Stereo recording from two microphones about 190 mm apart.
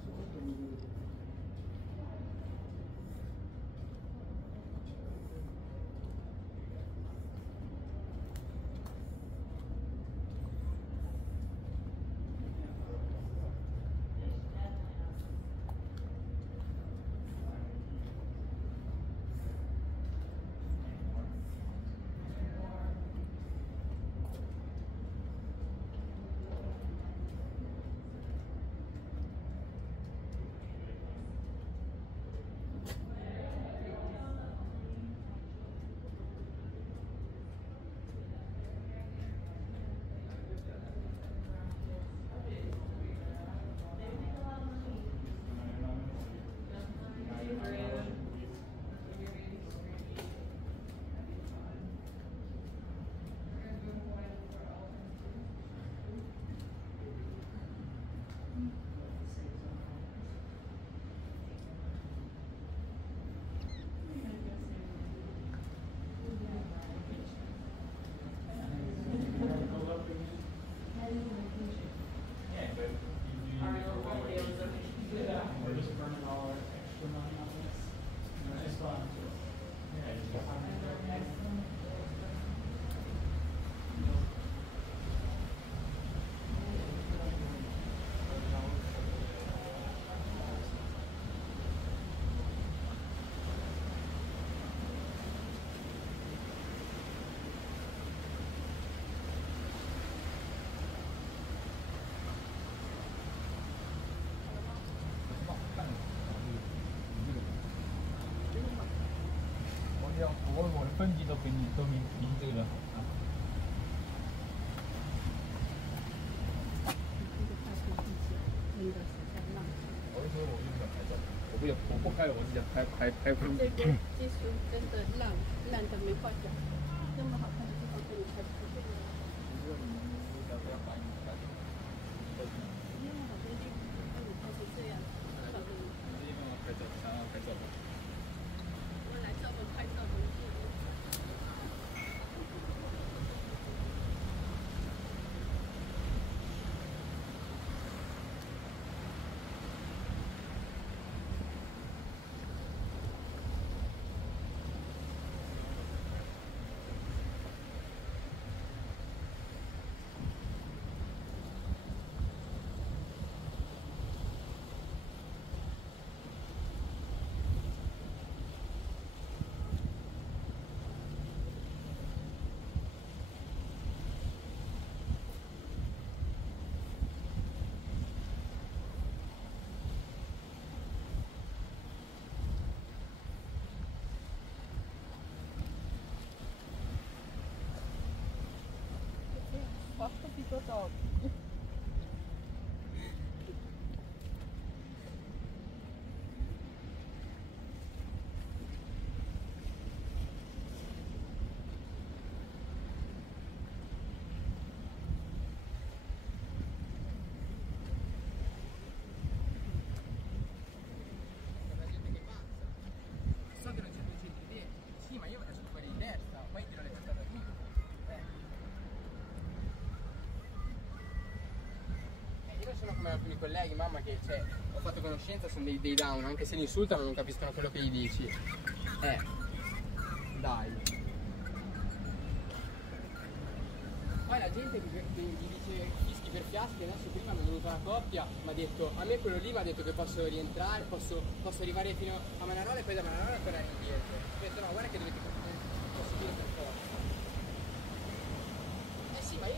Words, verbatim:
We're just burning all our extra money on this. And it's just fun. Yeah, it's just fun.我我的分级都比你都明明这个。我是说我用不了开照，我不有我不开了，我是想开开开分。这边技术真的烂烂的没话讲，这么好看的地方被你开不出去。其实你们要不要把你开？因为好多地方被你开成这样，搞得你。这地方我开照，想要开照吧。 我来照个拍照的记录。做到。Sì, ma io adesso quelli in destra, poi tiro le testate da qui. Io non sono come alcuni colleghi, mamma, che cioè, ho fatto conoscenza, sono dei, dei down, anche se li insultano non capiscono quello che gli dici. Eh, dai. Poi la gente che gli dice fischi per fiaschi, adesso prima mi è venuta una coppia, mi ha detto, a me quello lì mi ha detto che posso rientrare, posso, posso arrivare fino a Manarola e poi da Manarola tornare indietro. Ho detto no, guarda che dovete posso dire per forza. Eh sì, ma io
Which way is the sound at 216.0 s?
15° left (ahead or behind).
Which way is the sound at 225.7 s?
5° right (ahead or behind).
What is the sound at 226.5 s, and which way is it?
Speech, 15° left (ahead or behind).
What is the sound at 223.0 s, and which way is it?
Speech, 15° right (ahead or behind).